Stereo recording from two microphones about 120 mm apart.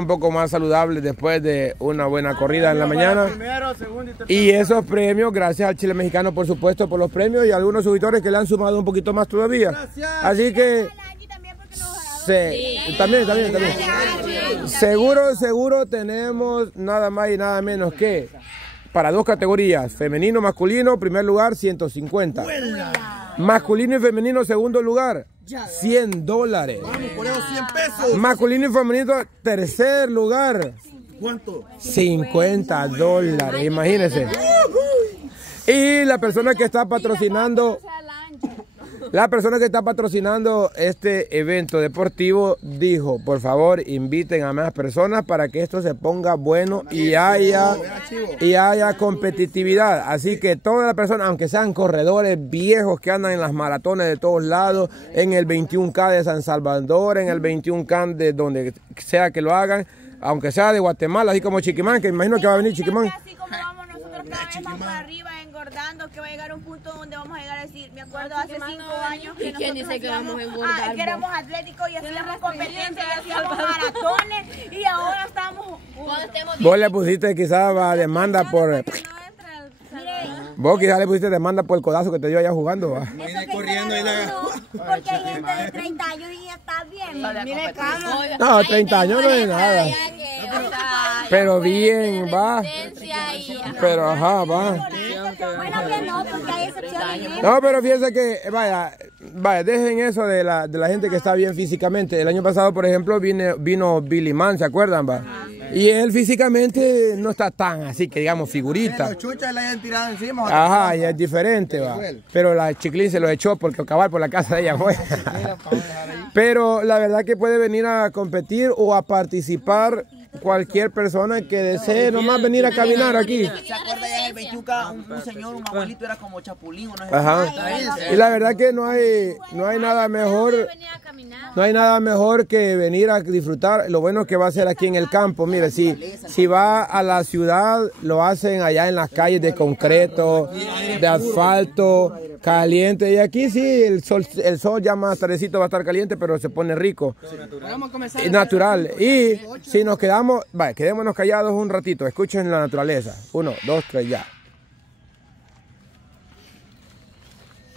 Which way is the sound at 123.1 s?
15° right (ahead or behind).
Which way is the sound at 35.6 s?
15° right (ahead or behind).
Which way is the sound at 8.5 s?
70° right (ahead or behind).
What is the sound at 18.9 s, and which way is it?
Speech, 15° right (ahead or behind).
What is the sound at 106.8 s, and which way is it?
Speech, 35° right (ahead or behind).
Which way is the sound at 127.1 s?
25° right (ahead or behind).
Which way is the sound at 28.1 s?
20° right (ahead or behind).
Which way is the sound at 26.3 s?
50° right (ahead or behind).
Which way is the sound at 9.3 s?
20° right (ahead or behind).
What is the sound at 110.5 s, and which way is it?
A man's voice, 10° right (ahead or behind).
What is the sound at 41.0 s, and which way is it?
Speech, 15° right (ahead or behind).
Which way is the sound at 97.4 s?
15° right (ahead or behind).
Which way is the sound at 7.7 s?
15° right (ahead or behind).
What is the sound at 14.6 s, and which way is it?
Speech, 30° right (ahead or behind).